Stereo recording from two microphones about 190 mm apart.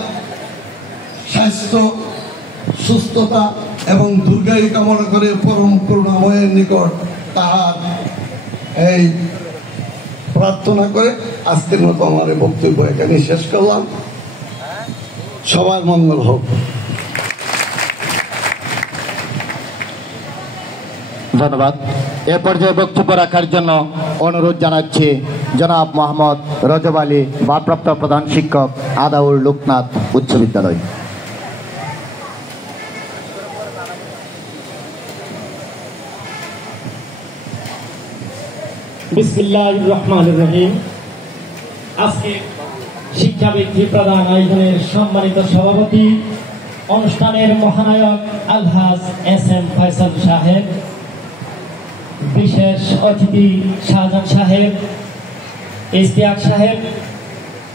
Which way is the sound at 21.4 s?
25° right (ahead or behind).